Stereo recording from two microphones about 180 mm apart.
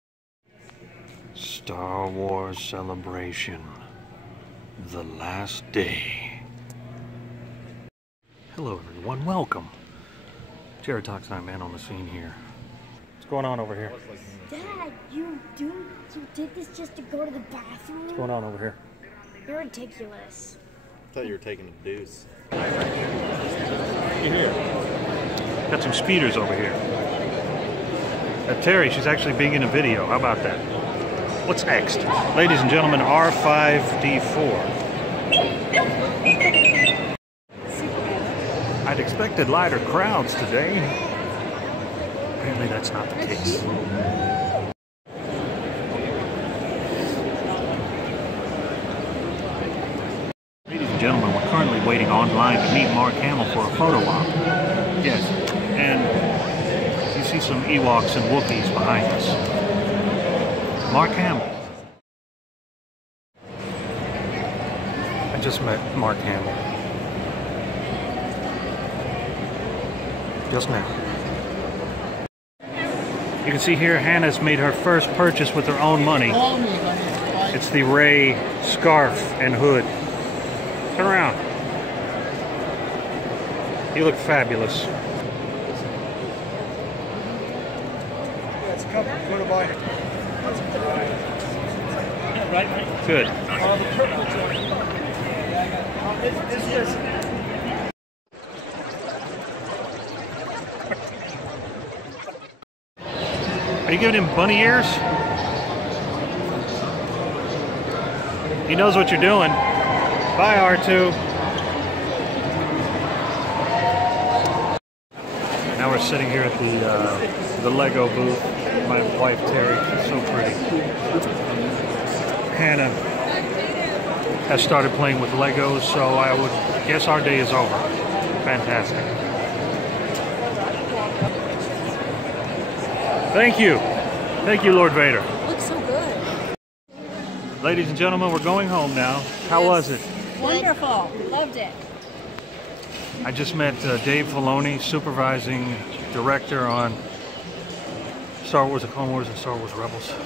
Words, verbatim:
Star Wars Celebration, the last day. Hello everyone, welcome. Jared Toxnine Man on the scene here. What's going on over here? Dad, you do you did this just to go to the bathroom? What's going on over here? You're ridiculous. I thought you were taking a deuce. You're here. Got some speeders over here. Uh, Terry, she's actually being in a video. How about that? What's next? Ladies and gentlemen, R five D four. I'd expected lighter crowds today. Apparently that's not the case. Ladies and gentlemen, we're currently waiting online to meet Mark Hamill for a photo op. Yes, and you see some Ewoks and Wookiees behind us. Mark Hamill. I just met Mark Hamill. Just now. You can see here Hannah's made her first purchase with her own money. It's the Rey scarf and hood. Turn around. You look fabulous. Good. Are you giving him bunny ears? He knows what you're doing. Bye, R two. Now we're sitting here at the uh, the Lego booth. My wife Terry, she's so pretty. Hannah has started playing with Legos, so I would guess our day is over. Fantastic. Thank you. Thank you, Lord Vader. Looks so good. Ladies and gentlemen, we're going home now. How yes. was it? Wonderful. Loved it. I just met uh, Dave Filoni, supervising director on Star Wars: The Clone Wars and Star Wars Rebels.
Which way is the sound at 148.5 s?
Centre (ahead or behind).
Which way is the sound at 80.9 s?
5° left (ahead or behind).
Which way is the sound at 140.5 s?
25° left (ahead or behind).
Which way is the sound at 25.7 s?
5° right (ahead or behind).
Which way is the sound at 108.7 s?
Centre (ahead or behind).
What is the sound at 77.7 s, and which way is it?
Speech, 10° left (ahead or behind).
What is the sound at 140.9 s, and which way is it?
Speech, 45° left (ahead or behind).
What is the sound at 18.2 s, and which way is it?
Speech, 25° right (ahead or behind).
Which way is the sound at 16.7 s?
35° right (ahead or behind).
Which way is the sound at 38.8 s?
15° left (ahead or behind).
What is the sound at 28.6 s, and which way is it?
Speech, 5° right (ahead or behind).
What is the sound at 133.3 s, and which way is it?
Speech, centre (ahead or behind).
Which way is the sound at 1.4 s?
Centre (ahead or behind).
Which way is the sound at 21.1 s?
45° left (ahead or behind).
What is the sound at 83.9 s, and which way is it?
Speech, centre (ahead or behind).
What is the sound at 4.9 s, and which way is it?
Speech, centre (ahead or behind).